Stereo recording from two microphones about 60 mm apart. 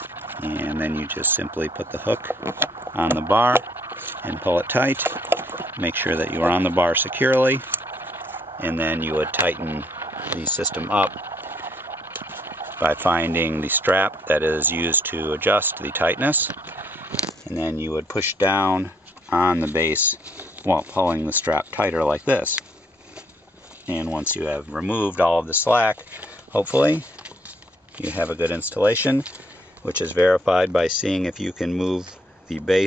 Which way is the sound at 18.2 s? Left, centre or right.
Right.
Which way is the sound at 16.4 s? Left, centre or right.
Right.